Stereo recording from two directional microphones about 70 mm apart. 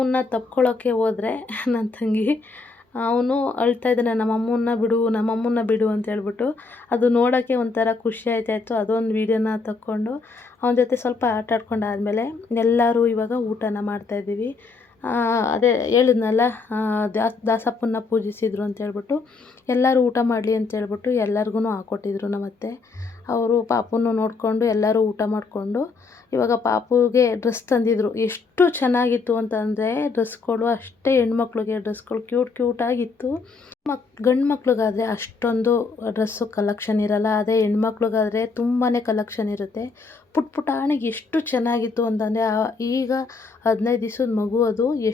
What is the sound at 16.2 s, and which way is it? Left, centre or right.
Speech, left.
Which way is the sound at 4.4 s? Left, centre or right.
Centre.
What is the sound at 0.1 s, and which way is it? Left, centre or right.
Speech, left.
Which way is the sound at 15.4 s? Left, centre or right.
Left.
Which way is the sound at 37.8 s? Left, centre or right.
Left.